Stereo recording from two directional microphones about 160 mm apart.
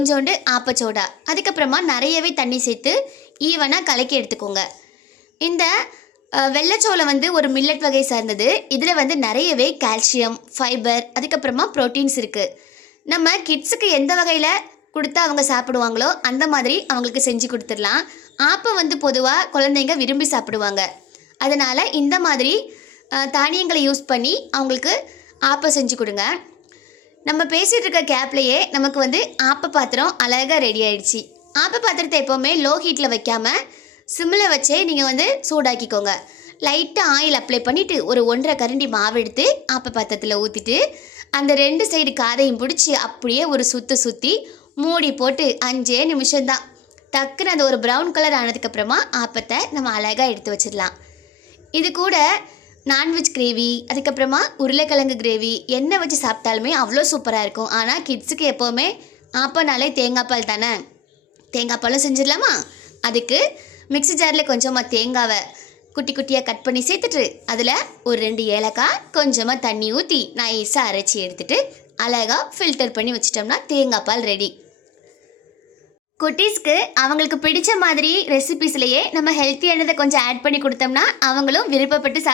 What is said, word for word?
கொஞ்சோண்டு ஆப்பச்சோடா, அதுக்கப்புறமா நிறையவே தண்ணி சேர்த்து ஈவனாக கலக்கி எடுத்துக்கோங்க. இந்த வெள்ளைச்சோளம் வந்து ஒரு மில்லட் வகை சார்ந்தது. இதில் வந்து நிறையவே கால்சியம், ஃபைபர், அதுக்கப்புறமா ப்ரோட்டீன்ஸ் இருக்குது. நம்ம கிட்ஸுக்கு எந்த வகையில் கொடுத்தா அவங்க சாப்பிடுவாங்களோ அந்த மாதிரி அவங்களுக்கு செஞ்சு கொடுத்துடலாம். ஆப்பம் வந்து பொதுவாக குழந்தைங்க விரும்பி சாப்பிடுவாங்க. அதனால் இந்த மாதிரி தானியங்களை யூஸ் பண்ணி அவங்களுக்கு ஆப்பம் செஞ்சு கொடுங்க. நம்ம பேசிகிட்டு இருக்க கேப்லேயே நமக்கு வந்து ஆப்ப பாத்திரம் அழகாக ரெடி ஆகிடுச்சு. ஆப்ப பாத்திரத்தை எப்போவுமே லோ ஹீட்டில் வைக்காமல் சிம்மில் வச்சே நீங்கள் வந்து சூடாக்கிக்கோங்க. லைட்டாக ஆயில் அப்ளை பண்ணிவிட்டு ஒரு ஒன்றரை கரண்டி மாவு எடுத்து ஆப்ப பாத்திரத்தில் ஊற்றிட்டு அந்த ரெண்டு சைடு காதையும் பிடிச்சி அப்படியே ஒரு சுற்றி சுற்றி மூடி போட்டு அஞ்சே நிமிஷம்தான் டக்குன்னு அந்த ஒரு ப்ரௌன் கலர் ஆனதுக்கப்புறமா ஆப்பத்தை நம்ம அழகாக எடுத்து வச்சிடலாம். இது கூட நான்வெஜ் கிரேவி, அதுக்கப்புறமா உருளைக்கிழங்கு கிரேவி என்ன வச்சு சாப்பிட்டாலுமே அவ்வளோ சூப்பராக இருக்கும். ஆனால் கிட்ஸுக்கு எப்போவுமே ஆப்பனாலே தேங்காய் பால் தானே, தேங்காய் பாலும் செஞ்சிடலாமா? அதுக்கு மிக்ஸி ஜாரில் கொஞ்சமாக தேங்காவை குட்டி குட்டியாக கட் பண்ணி சேர்த்துட்டு அதில் ஒரு ரெண்டு ஏலக்காய் கொஞ்சமாக தண்ணி ஊற்றி நைஸாக அரைச்சி எடுத்துகிட்டு அழகாக ஃபில்டர் பண்ணி வச்சிட்டோம்னா தேங்காய் பால் ரெடி. குட்டீஸ்க்கு அவங்களுக்கு பிடிச்ச மாதிரி ரெசிபீஸ்லேயே நம்ம ஹெல்த்தியானதை கொஞ்சம் ஆட் பண்ணி கொடுத்தோம்னா அவங்களும் விருப்பப்பட்டு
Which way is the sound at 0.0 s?
15° left (ahead or behind).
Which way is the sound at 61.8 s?
20° left (ahead or behind).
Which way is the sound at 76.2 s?
15° left (ahead or behind).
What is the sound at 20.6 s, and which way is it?
A woman's voice, 20° left (ahead or behind).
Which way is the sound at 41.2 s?
20° left (ahead or behind).